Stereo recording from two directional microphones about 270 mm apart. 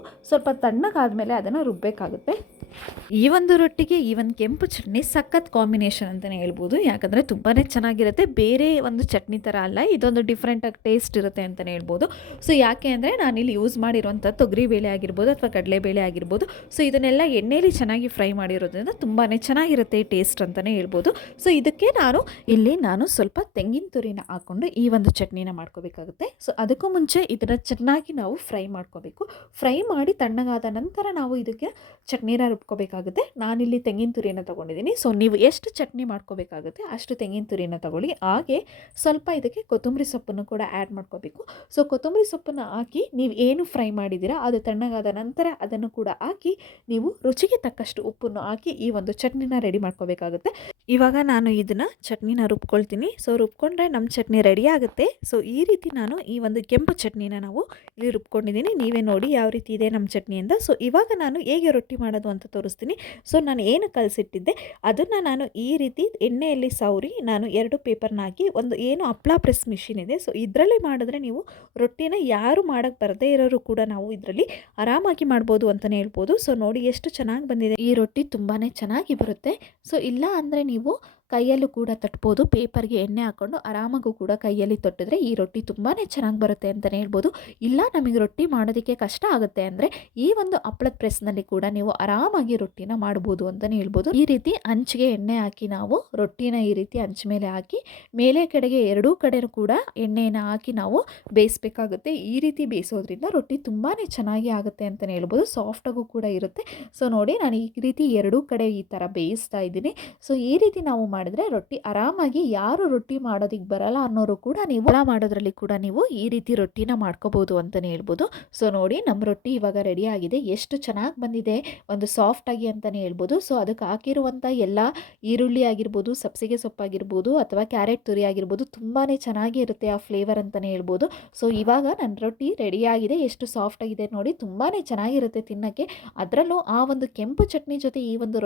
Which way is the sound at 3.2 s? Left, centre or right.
Left.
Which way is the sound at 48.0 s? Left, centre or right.
Centre.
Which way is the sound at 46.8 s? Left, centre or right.
Centre.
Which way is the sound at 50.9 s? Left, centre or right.
Left.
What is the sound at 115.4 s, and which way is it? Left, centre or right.
A woman's voice, left.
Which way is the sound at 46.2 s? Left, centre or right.
Left.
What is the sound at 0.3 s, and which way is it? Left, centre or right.
A woman's voice, centre.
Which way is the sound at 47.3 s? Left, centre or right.
Left.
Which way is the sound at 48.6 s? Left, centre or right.
Left.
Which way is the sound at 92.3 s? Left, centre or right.
Left.